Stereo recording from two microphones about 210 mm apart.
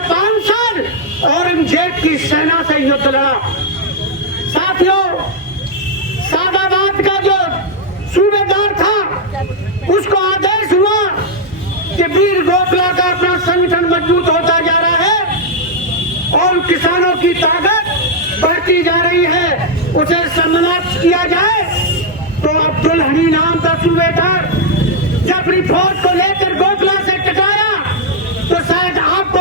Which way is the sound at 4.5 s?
25° left (ahead or behind).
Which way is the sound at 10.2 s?
20° left (ahead or behind).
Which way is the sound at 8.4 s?
20° left (ahead or behind).